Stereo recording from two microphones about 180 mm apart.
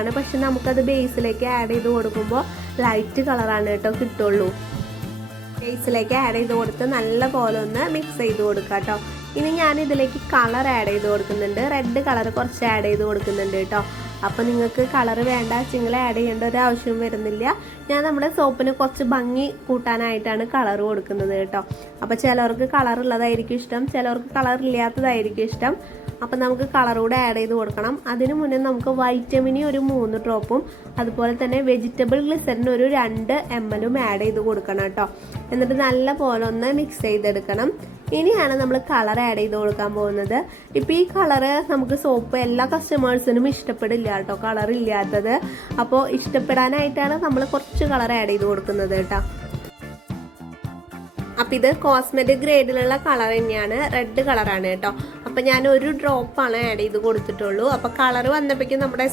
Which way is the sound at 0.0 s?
10° right (ahead or behind).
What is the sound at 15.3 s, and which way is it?
A woman's voice, 20° right (ahead or behind).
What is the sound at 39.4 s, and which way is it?
A woman's voice, 15° right (ahead or behind).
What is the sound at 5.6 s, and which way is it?
A woman's voice, 15° right (ahead or behind).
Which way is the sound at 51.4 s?
10° right (ahead or behind).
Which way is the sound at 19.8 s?
10° right (ahead or behind).